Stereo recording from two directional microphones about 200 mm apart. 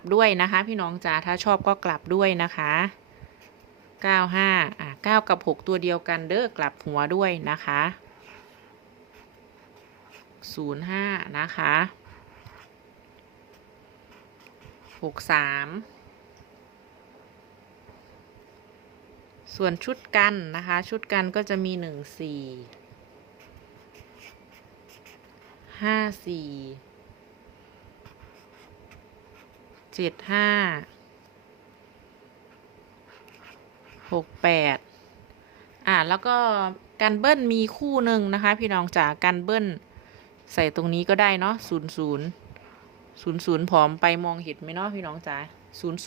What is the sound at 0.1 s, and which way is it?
Speech, 60° right (ahead or behind).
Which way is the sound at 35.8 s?
60° right (ahead or behind).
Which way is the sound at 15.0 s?
60° right (ahead or behind).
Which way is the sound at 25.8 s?
60° right (ahead or behind).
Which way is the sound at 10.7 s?
65° right (ahead or behind).